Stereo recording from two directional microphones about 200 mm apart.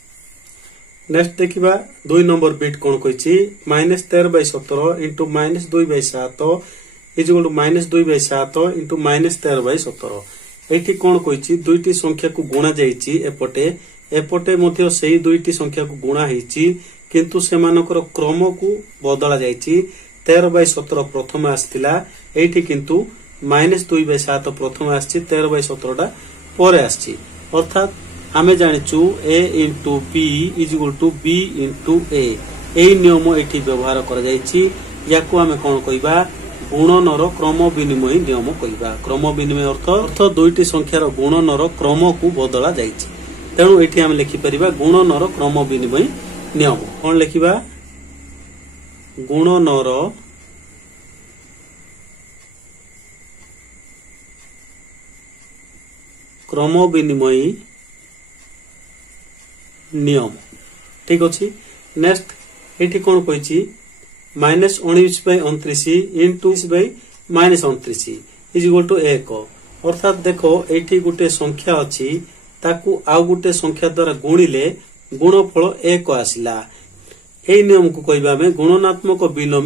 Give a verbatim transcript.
Next देखिबा दुई number bit कोन कहिछि minus तेरह बाय सत्रह इंटू माइनस दुई बाय सात इज इक्वल टू माइनस दुई बाय सात इंटू माइनस तेरह बाय सत्रह। एठी कोन कहिछि दुईटी संख्या को गुणा जाईछि एपटे एपटे मध्ये सेही दुईटी संख्या को गुणा हेछि किंतु सेमानकर क्रम को बदला जाईछि। तेरह बाय सत्रह प्रथम आस्तिला एठी किंतु माइनस दुई बाय सात प्रथम आछि तेरह बाय सत्रह टा परे आछि। अर्थात आमे जानिचु a into b is equal to b into a एही नियम एठी व्यवहार करा जाईछि। याकू आमे कोन कहिबा गुणनर क्रम विनिमय नियम कहिबा। क्रम विनिमय अर्थ अर्थ दुईटी संख्यार गुणनर क्रम को बदला जाईछि। तेणु एठी आमे लिखि परिबा गुणनर क्रम विनिमय नियम। कोन लिखिबा गुणनर क्रम विनिमय नियम। ठीक अछि। नेक्स्ट एठी कोन कहिछि माइनस उन्नीस बाय उनतीस इंटू बाय माइनस उनतीस इज इक्वल टू एक। अर्थात देखो एठी गुटे संख्या अछि ताकू आउ गुटे संख्या द्वारा गुणिले गुणफल एक आसिला। एही नियम को कहिबा में गुणनात्मक विलोम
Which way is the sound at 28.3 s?
30° right (ahead or behind).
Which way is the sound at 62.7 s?
35° right (ahead or behind).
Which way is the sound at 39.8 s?
30° right (ahead or behind).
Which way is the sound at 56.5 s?
35° right (ahead or behind).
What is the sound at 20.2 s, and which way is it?
Speech, 40° right (ahead or behind).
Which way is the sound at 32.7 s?
25° right (ahead or behind).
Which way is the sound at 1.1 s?
40° right (ahead or behind).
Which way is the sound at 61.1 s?
30° right (ahead or behind).